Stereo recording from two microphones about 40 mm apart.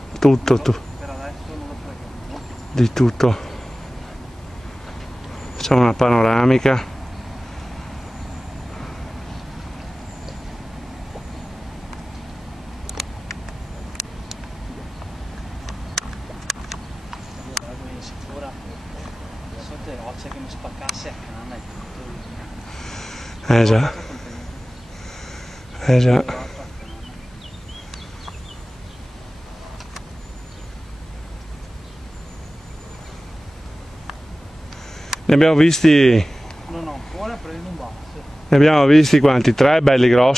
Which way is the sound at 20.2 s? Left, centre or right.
Centre.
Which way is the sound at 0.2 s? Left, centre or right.
Centre.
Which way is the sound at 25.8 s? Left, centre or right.
Centre.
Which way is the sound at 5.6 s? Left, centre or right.
Centre.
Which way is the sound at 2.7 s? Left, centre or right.
Centre.